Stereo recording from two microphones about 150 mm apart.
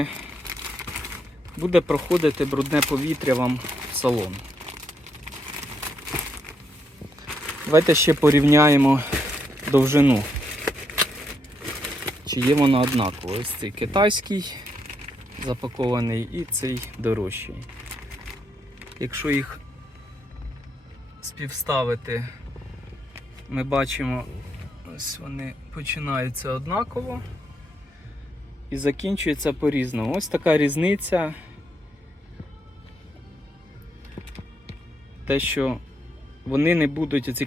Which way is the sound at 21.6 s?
20° right (ahead or behind).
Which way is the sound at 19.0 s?
15° right (ahead or behind).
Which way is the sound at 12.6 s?
35° right (ahead or behind).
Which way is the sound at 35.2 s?
10° right (ahead or behind).